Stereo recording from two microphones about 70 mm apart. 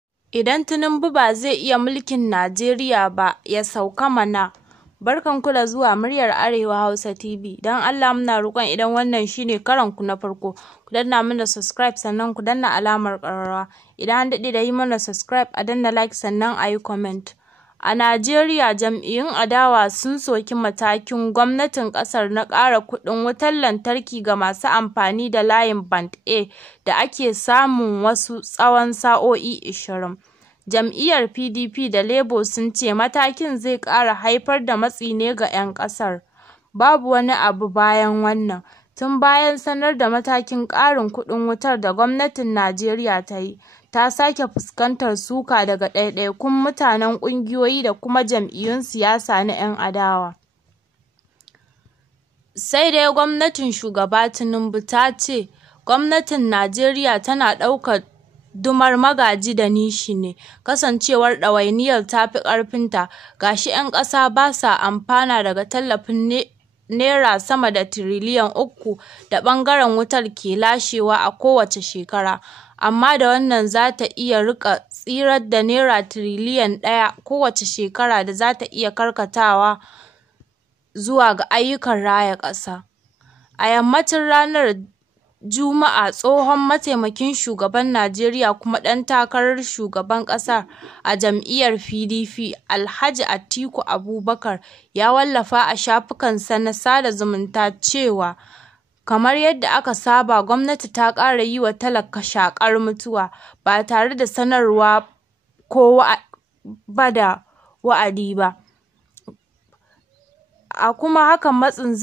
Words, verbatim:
Idan Tinubu ba zai iya mulkin Najeriya ba, ya sauka mana. Barkanku da zuwa muryar Arewa Hausa T V. Don Allah muna roƙon idan wannan shine karanku na farko, ku danna mana subscribe sannan ku danna alamar ƙararrawa. Idan an daɗe da yi mana subscribe a danna like sannan a yi comment. A Najeriya, jam'iyyun adawa sun soki matakin gwamnatin ƙasar na ƙara kuɗin wutar lantarki ga masu amfani da layin Band A da ake samun wasu tsawon sa'o'i ishirin. Jam'iyyar P D P da Labour sun ce matakin zai ƙara haifar da matsi ne ga ‘yan ƙasar. Babu wani abu bayan wannan. Tun bayan sanar da matakin ƙarin kuɗin wutar da gwamnatin Najeriya ta yi, ta sake fuskantar suka daga ɗaiɗaikun mutanen ƙungiyoyi da kuma jam'iyyun siyasa na ‘yan adawa. Sai dai gwamnatin Shugaba Tinubu ta ce gwamnatin Najeriya tana ɗaukar dumar magaji da nishi ne, kasancewar ɗawainiyar ta fi ƙarfinta, ga shi ‘yan ƙasa ba sa amfana daga tallafin ne Naira sama da tiriliyan uku da ɓangaren wutar ke lashewa a kowace shekara, amma da wannan za ta iya riƙa tsirar da Naira tiriliyan ɗaya kowace shekara da za ta iya karkatawa zuwa ga ayyukan raya ƙasa. A yammacin ranar Juma'a, tsohon mataimakin shugaban Najeriya kuma ɗan takarar shugaban ƙasa a jam'iyyar P D P, Alhaji Atiku Abubakar, ya wallafa a shafukansa na sada zumunta cewa kamar yadda aka saba, gwamnati ta ƙara yi wa talaka shaƙar mutuwa ba tare da sanarwa ko ba da wa'adi ba, a kuma hakan matsin zai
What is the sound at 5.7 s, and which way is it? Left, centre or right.
A woman's voice, left.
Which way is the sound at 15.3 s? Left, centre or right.
Left.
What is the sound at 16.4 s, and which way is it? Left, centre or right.
A woman's voice, left.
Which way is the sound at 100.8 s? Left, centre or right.
Left.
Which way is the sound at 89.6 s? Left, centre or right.
Centre.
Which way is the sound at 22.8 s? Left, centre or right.
Centre.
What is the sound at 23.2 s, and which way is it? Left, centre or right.
A woman's voice, left.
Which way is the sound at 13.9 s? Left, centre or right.
Left.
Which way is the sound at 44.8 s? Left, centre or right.
Left.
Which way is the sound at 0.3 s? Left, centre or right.
Centre.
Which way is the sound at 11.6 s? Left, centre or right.
Left.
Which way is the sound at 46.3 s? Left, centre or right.
Left.